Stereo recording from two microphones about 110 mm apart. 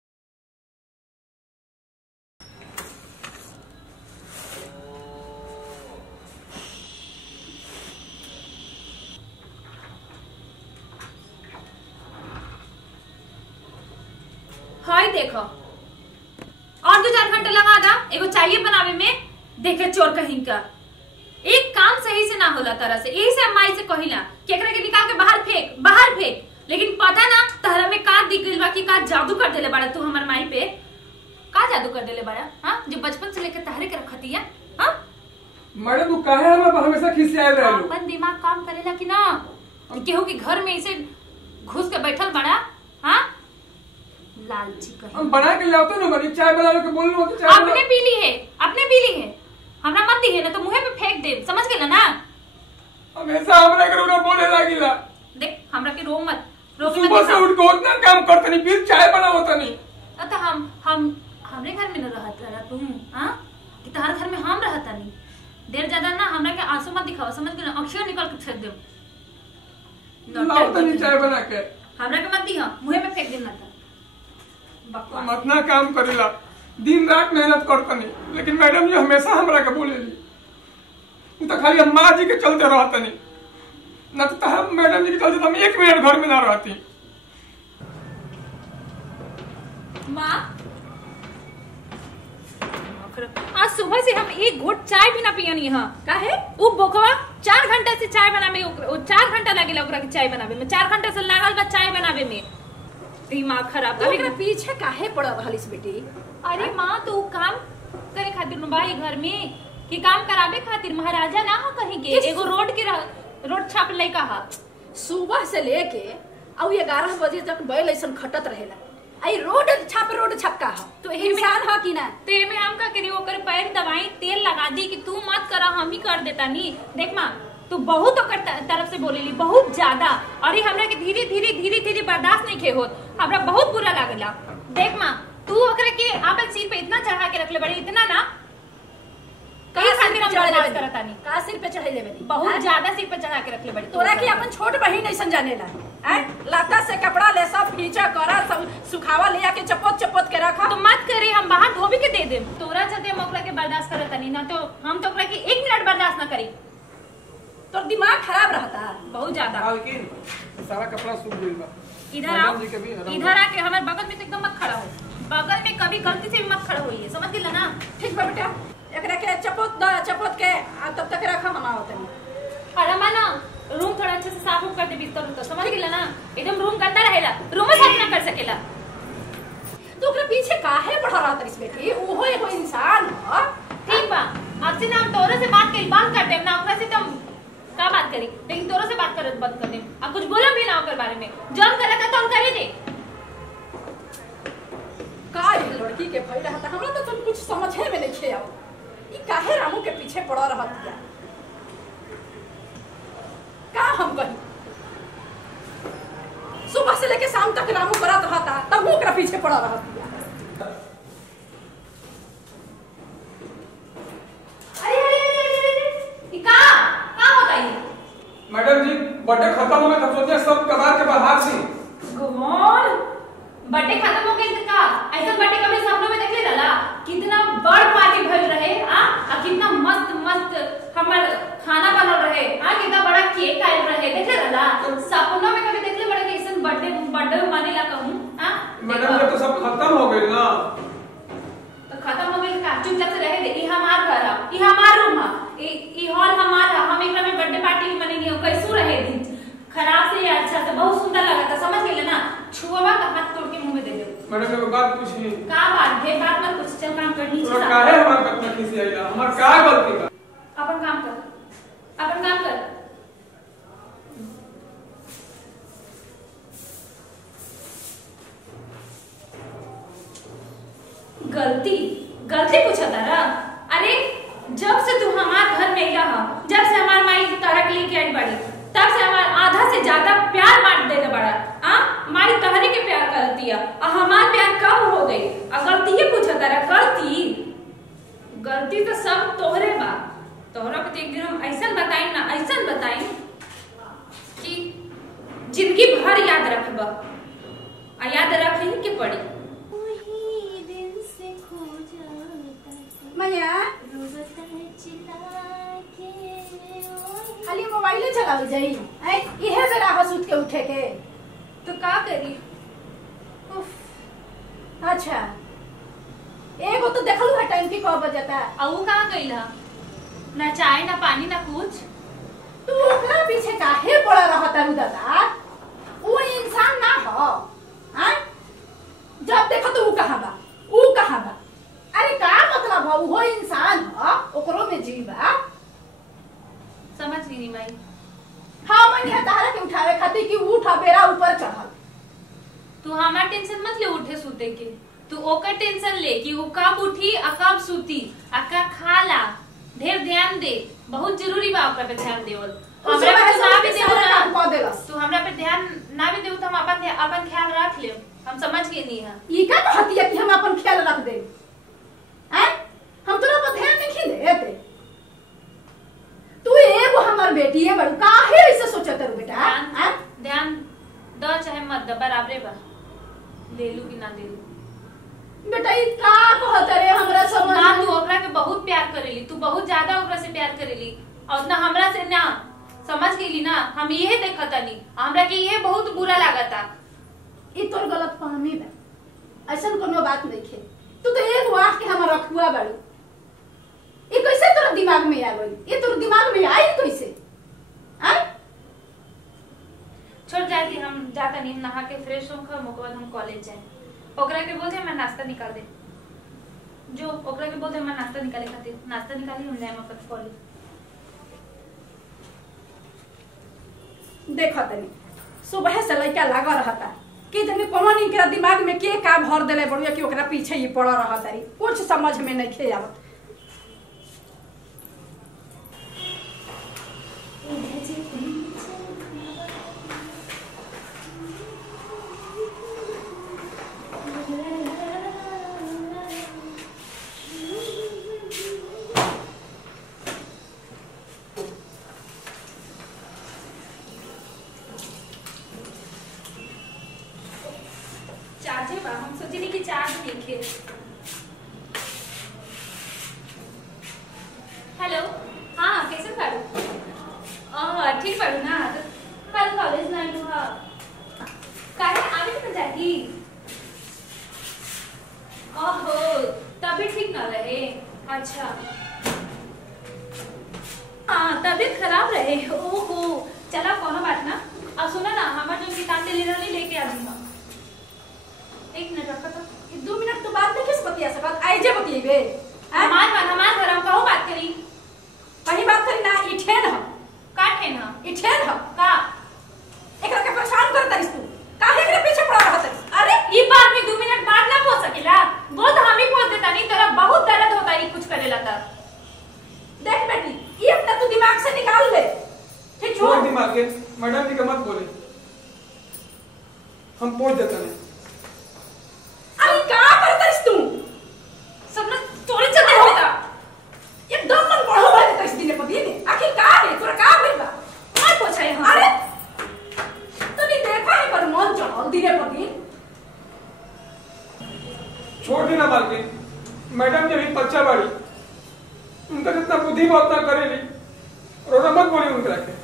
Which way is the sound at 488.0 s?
5° left (ahead or behind).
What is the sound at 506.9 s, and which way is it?
A man's voice, centre (ahead or behind).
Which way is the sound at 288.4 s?
Centre (ahead or behind).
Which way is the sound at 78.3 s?
10° left (ahead or behind).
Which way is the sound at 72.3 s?
Centre (ahead or behind).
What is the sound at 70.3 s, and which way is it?
A woman's voice, centre (ahead or behind).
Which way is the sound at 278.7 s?
5° left (ahead or behind).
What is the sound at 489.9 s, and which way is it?
Chuckle, 5° left (ahead or behind).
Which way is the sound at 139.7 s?
Centre (ahead or behind).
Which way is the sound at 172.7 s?
15° left (ahead or behind).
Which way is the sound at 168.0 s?
10° left (ahead or behind).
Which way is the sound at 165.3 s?
15° left (ahead or behind).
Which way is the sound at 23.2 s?
Centre (ahead or behind).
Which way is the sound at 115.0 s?
Centre (ahead or behind).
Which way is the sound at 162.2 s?
5° left (ahead or behind).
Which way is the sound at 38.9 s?
5° left (ahead or behind).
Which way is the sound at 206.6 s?
Centre (ahead or behind).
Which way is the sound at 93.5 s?
10° left (ahead or behind).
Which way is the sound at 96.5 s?
10° left (ahead or behind).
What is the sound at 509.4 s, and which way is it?
Bow-wow, 5° left (ahead or behind).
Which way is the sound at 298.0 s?
Centre (ahead or behind).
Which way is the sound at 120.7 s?
10° left (ahead or behind).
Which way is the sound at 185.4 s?
10° left (ahead or behind).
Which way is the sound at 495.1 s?
10° left (ahead or behind).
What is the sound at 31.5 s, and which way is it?
A woman's voice, centre (ahead or behind).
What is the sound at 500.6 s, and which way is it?
Chuckle, 10° left (ahead or behind).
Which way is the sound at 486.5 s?
5° left (ahead or behind).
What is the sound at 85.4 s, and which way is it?
A woman's voice, 15° left (ahead or behind).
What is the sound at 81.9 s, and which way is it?
A woman's voice, 15° left (ahead or behind).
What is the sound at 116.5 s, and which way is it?
A woman's voice, centre (ahead or behind).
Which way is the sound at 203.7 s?
Centre (ahead or behind).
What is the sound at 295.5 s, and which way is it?
A woman's voice, centre (ahead or behind).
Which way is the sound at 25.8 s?
Centre (ahead or behind).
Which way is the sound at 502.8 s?
10° left (ahead or behind).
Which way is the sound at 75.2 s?
10° left (ahead or behind).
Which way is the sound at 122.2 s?
10° left (ahead or behind).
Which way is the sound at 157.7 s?
Centre (ahead or behind).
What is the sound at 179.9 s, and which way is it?
A woman's voice, centre (ahead or behind).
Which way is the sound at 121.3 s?
Centre (ahead or behind).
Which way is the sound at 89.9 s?
Centre (ahead or behind).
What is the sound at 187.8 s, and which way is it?
A woman's voice, 15° left (ahead or behind).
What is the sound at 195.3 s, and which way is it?
A woman's voice, centre (ahead or behind).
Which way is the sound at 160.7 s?
10° left (ahead or behind).